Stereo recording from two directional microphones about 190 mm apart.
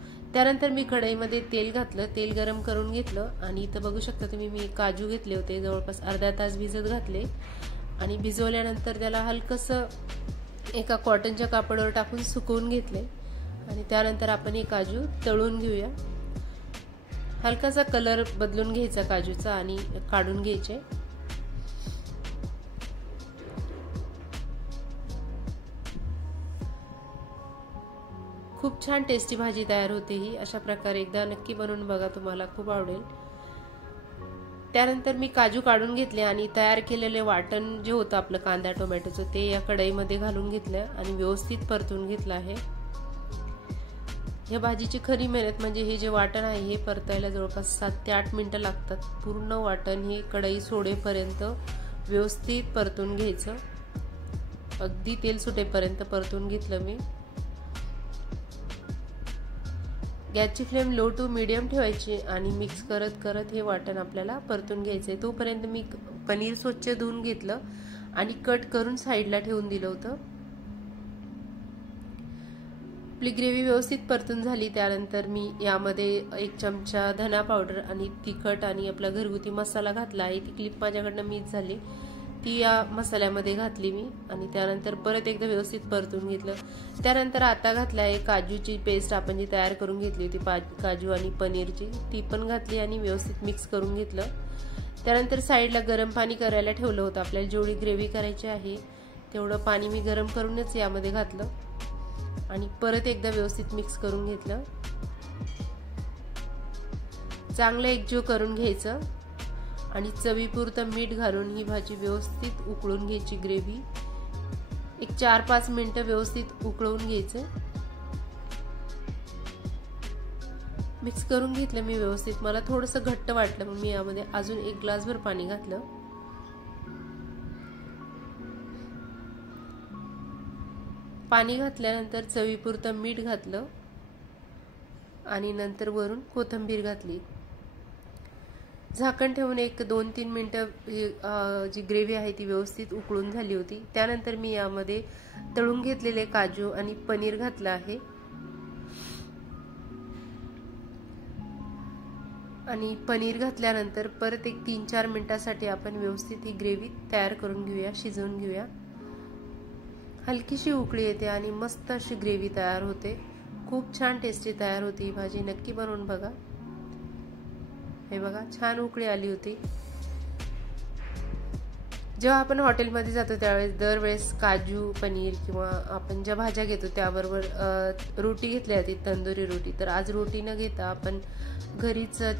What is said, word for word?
त्यानंतर मी कढईमध्ये तेल घातलं, तेल गरम करून घेतलं आणि इथं बघू शकता तुम्ही मी काजू घेतले होते, जवळपास अर्धा तास भिजत घातले आणि भिजवल्यानंतर त्याला हलकंसं एका कॉटनच्या कापडावर टाकून सुकवून घेतले आणि त्यानंतर आपण हे काजू तळून घेऊया। हलकासा कलर बदलून घ्यायचा काजूचा आणि काढून घ्यायचे। खूप छान टेस्टी भाजी तयार होते ही। अशा प्रकारे एकदा नक्की बनवून बघा, तुम्हाला खूप आवडेल। त्यानंतर मी काजू काढून घेतले आणि तयार केलेले वाटण जे होतं आपलं कांदा टोमॅटोचं ते या कढईमध्ये घालून घेतलं आणि व्यवस्थित परतून घेतलं आहे। या भाजीची खरी मेहनत म्हणजे हे जे वाटण आहे हे परतायला जवळपास सात ते आठ मिनिटं लागतात। पूर्ण वाटण हे कढई सोडेपर्यंत व्यवस्थित परतून घ्यायचं, अगदी तेल सुटेपर्यंत परतून घेतलं मी। गॅसची फ्लेम लो टू मीडियम ठेवायची आणि मिक्स करत करत हे वाटण आपल्याला परतून घ्यायचंय। तोपर्यंत मी पनीर स्वच्छ धुवून घेतलं आणि कट करून साईडला ठेवून दिलं होतं। आपली ग्रेव्ही व्यवस्थित परतून झाली त्यानंतर मी यामध्ये एक चमचा धना पावडर आणि तिखट आणि आपला घरगुती मसाला घातला आहे। ती क्लिप माझ्याकडनं मिस झाली, ती या मसाल्यामध्ये घातली मी आणि त्यानंतर परत एकदा व्यवस्थित परतून घेतलं। त्यानंतर आता घातलं आहे काजूची पेस्ट आपण जी तयार करून घेतली होती काजू आणि पनीरची, ती पण घातली आणि व्यवस्थित मिक्स करून घेतलं। त्यानंतर साईडला गरम पाणी करायला ठेवलं होतं। आपल्याला जेवढी ग्रेव्ही करायची आहे तेवढं पाणी मी गरम करूनच यामध्ये घातलं आणि परत एकदा व्यवस्थित मिक्स करून घेतलं। चांगलं एकजीव करून घ्यायचं आणि चवीपुरतं मीठ घालून ही भाजी व्यवस्थित उकळून घ्यायची। ग्रेव्ही एक चार पाच मिनिटं व्यवस्थित उकळून घ्यायचं। मिक्स करून घेतलं मी व्यवस्थित। मला थोडंसं घट्ट वाटलं मग मी यामध्ये अजून एक ग्लासभर पाणी घातलं। पाणी घातल्यानंतर चवीपुरतं मीठ घातलं आणि नंतर वरून कोथिंबीर घातली। झाकण ठेवून एक दोन तीन मिनिटं जी ग्रेव्ही आहे ती व्यवस्थित उकळून झाली होती। त्यानंतर मी यामध्ये तळून घेतलेले काजू आणि पनीर घातलं आहे आणि पनीर घातल्यानंतर परत एक तीन चार मिनिटांसाठी आपण व्यवस्थित ही ग्रेव्ही तयार करून घेऊया, शिजवून घेऊया। हलकीशी उकळी येते आणि मस्त अशी ग्रेव्ही तयार होते। खूप छान टेस्टी तयार होती ही भाजी, नक्की बनवून बघा। हे बघा छान उकळी आली होती। जेव्हा आपण हॉटेलमध्ये जातो त्यावेळेस दरवेळेस काजू पनीर किंवा आपण ज्या भाज्या घेतो त्याबरोबर रोटी घेतली जाते, तंदुरी रोटी। तर आज रोटी न घेता आपण घरीच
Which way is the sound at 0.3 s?
25° right (ahead or behind).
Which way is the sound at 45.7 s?
25° right (ahead or behind).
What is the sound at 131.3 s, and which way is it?
A woman's voice, 25° right (ahead or behind).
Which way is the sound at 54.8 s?
25° right (ahead or behind).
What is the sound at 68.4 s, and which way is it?
A woman's voice, 20° right (ahead or behind).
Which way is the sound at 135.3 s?
20° right (ahead or behind).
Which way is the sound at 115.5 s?
20° right (ahead or behind).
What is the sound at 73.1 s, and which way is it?
A woman's voice, 20° right (ahead or behind).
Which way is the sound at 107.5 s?
25° right (ahead or behind).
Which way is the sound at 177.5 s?
20° right (ahead or behind).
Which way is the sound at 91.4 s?
25° right (ahead or behind).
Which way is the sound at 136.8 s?
20° right (ahead or behind).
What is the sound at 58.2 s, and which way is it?
Music, centre (ahead or behind).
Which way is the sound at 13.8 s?
25° right (ahead or behind).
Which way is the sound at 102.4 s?
25° right (ahead or behind).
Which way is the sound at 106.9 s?
Centre (ahead or behind).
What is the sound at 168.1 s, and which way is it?
A woman's voice, 20° right (ahead or behind).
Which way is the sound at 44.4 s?
30° right (ahead or behind).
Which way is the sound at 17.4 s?
30° right (ahead or behind).